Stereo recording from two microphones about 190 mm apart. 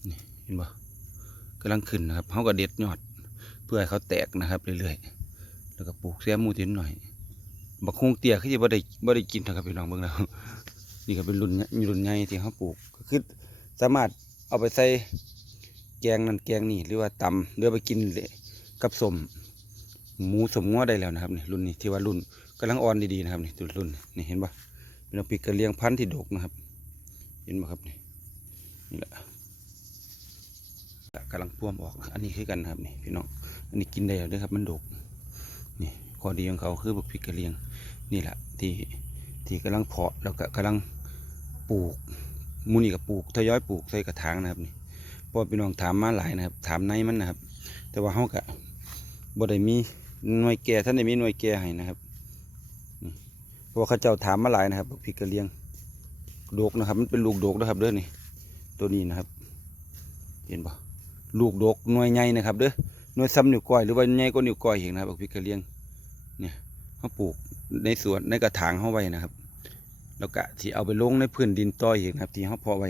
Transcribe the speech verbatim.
นี่เห็นบ่กำลังขึ้นนะครับเขาก็เด็ดยอดเพื่อให้เขาแตกนะครับเรื่อยๆแล้วก็ปลูกแซมมูทินหน่อยบักฮุงเตี้ยเขาจะบ่ได้บ่ได้กินนะครับพี่น้องเบิ่งแล้วนี่ก็เป็นรุ่นมีรุ่นใหญ่ที่เขาปลูกก็คือสามารถเอาไปใส่แกงนั่นแกงนี่หรือว่าตำหรือไปกินกับสมหมูสมง้อได้แล้วนะครับนี่รุ่นนี้ที่ว่ารุ่นกำลังอ่อนดีๆนะครับนี่ตัวรุ่นนี่เห็นปะเป็นพริกกระเลียงพันธุ์ที่ดกนะครับเห็นปะครับนี่นี่แหละกำลังพ่วงออกอันนี้คือกันนะครับนี่พี่น้องอันนี้กินได้แล้วด้วยครับมันดกนี่ข้อดีของเขาคือพริกกระเลียงนี่แหละที่ที่กำลังเพาะแล้วก็กำลังปลูกมูนี่กับปลูกทยอยปลูกใส่กระถางนะครับนี่พอพี่น้องถามมาหลายนะครับถามในมันนะครับแต่ว่าเขากะบ่ได้มีหน่วยแก่ท่านได้มีหน่วยแก่ให้นะครับเพราะว่าเขาเจ้าถามมาหลายนะครับพริกกระเลียงโดกนะครับมันเป็นลูกโดกนะครับเด้อนี่ตัวนี้นะครับเห็นปะลูกโดกหน่วยใหญ่นะครับเด้อหน่วยซ้ำนิ้วก้อยหรือว่าใหญ่กว่านิ้วก้อยเห็นนะครับพริกกระเลียงเนี่ยเขาปลูกในสวนในกระถางเขาไว้นะครับแล้วก็ที่เอาไปลงในพื้นดินต้อยเองนะครับที่เขาเพาะไว้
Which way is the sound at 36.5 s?
10° left (ahead or behind).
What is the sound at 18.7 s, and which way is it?
Speech, 15° left (ahead or behind).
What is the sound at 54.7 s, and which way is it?
A man's voice, 10° left (ahead or behind).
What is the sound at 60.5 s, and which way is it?
A man's voice, 5° left (ahead or behind).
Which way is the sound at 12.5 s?
15° left (ahead or behind).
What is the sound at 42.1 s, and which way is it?
Speech, 10° left (ahead or behind).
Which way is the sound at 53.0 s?
10° left (ahead or behind).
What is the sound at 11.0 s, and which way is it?
Speech, 30° left (ahead or behind).